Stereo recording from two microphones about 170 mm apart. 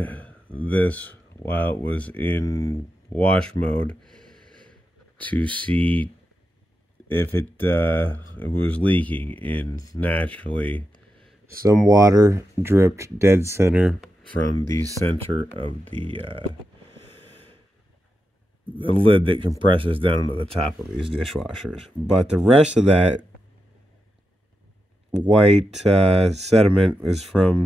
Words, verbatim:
this while it was in wash mode to see if it, uh, if it was leaking, and naturally some water dripped dead center from the center of the, uh, the lid that compresses down to the top of these dishwashers. But the rest of that white uh, sediment is from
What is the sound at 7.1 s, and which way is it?
Speech, 10° left (ahead or behind).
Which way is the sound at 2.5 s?
20° left (ahead or behind).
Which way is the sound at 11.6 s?
20° right (ahead or behind).